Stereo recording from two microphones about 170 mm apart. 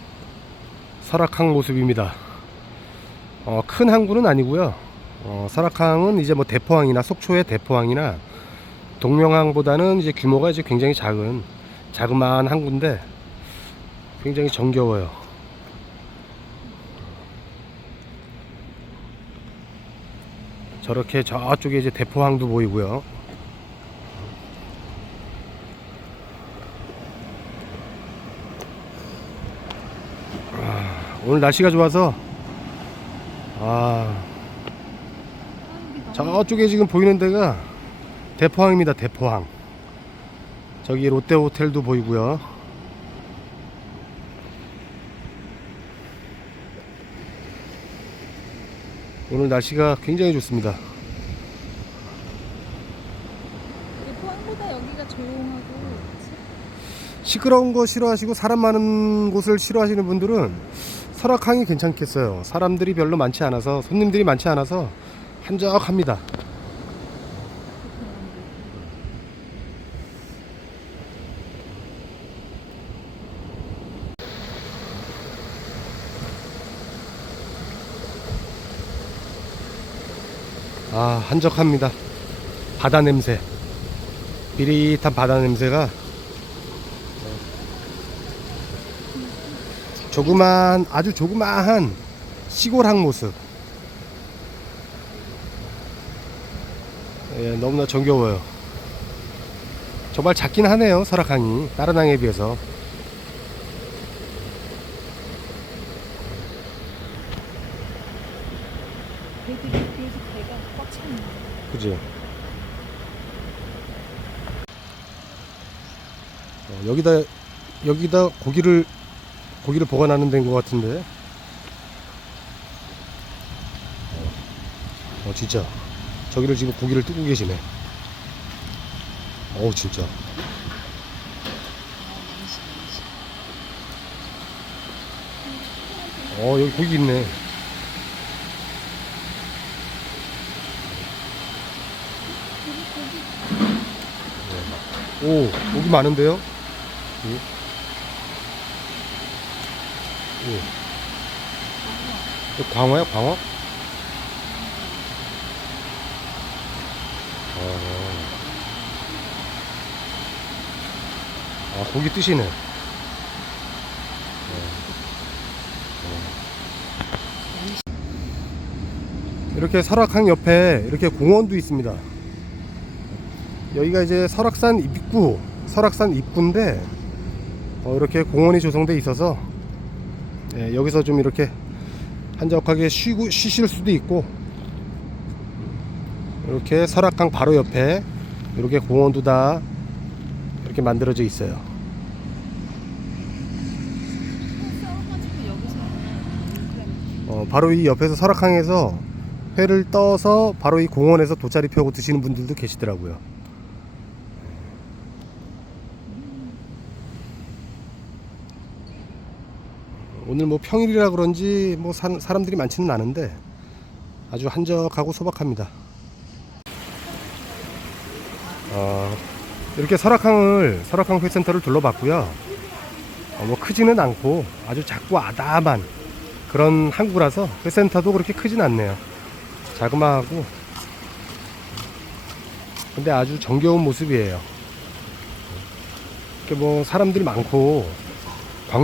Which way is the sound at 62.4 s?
10° right (ahead or behind).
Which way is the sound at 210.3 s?
5° right (ahead or behind).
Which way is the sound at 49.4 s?
5° right (ahead or behind).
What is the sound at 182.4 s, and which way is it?
Speech, 5° left (ahead or behind).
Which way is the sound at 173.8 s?
20° right (ahead or behind).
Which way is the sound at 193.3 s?
70° right (ahead or behind).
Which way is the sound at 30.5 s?
10° right (ahead or behind).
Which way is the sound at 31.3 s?
10° right (ahead or behind).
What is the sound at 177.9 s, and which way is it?
Speech, 10° right (ahead or behind).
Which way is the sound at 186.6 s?
Centre (ahead or behind).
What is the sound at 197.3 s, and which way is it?
Speech, 10° right (ahead or behind).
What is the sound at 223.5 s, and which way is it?
Speech, 5° right (ahead or behind).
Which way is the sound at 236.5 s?
5° right (ahead or behind).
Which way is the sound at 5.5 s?
15° right (ahead or behind).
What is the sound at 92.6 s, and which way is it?
Speech, 15° right (ahead or behind).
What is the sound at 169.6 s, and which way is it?
Speech, 10° right (ahead or behind).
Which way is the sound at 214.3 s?
10° right (ahead or behind).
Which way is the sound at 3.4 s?
5° right (ahead or behind).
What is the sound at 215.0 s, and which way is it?
Speech, 15° right (ahead or behind).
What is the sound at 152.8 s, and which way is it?
Speech, 5° right (ahead or behind).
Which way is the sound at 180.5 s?
5° right (ahead or behind).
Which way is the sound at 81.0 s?
Centre (ahead or behind).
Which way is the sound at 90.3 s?
20° right (ahead or behind).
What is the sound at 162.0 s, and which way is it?
Speech, 15° right (ahead or behind).